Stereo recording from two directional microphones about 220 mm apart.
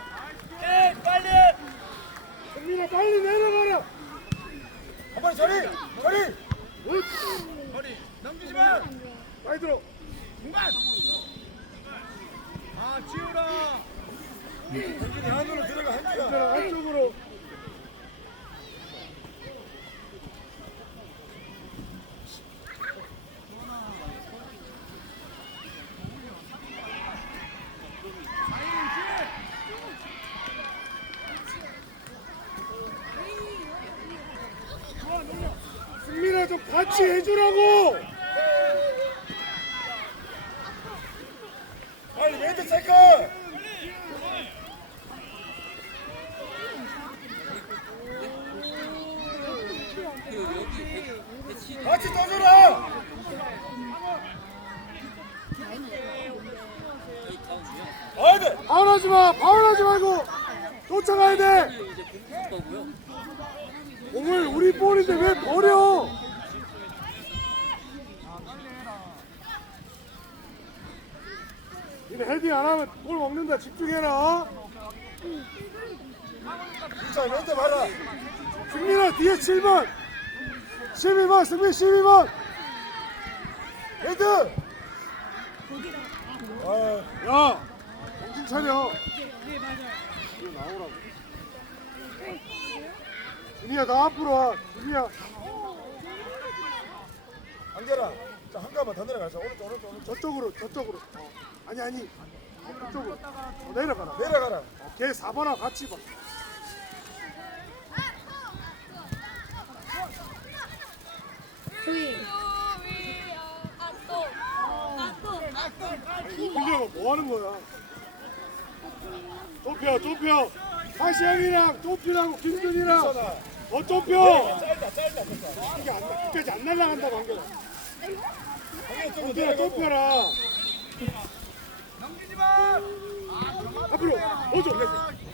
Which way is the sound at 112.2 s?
20° left (ahead or behind).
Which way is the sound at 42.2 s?
40° left (ahead or behind).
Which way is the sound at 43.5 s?
35° right (ahead or behind).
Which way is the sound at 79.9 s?
55° left (ahead or behind).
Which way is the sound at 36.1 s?
45° left (ahead or behind).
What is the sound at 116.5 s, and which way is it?
Speech, 35° left (ahead or behind).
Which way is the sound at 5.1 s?
55° left (ahead or behind).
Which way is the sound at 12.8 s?
55° right (ahead or behind).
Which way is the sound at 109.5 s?
15° left (ahead or behind).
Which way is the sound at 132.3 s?
55° right (ahead or behind).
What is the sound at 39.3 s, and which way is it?
Run, 50° left (ahead or behind).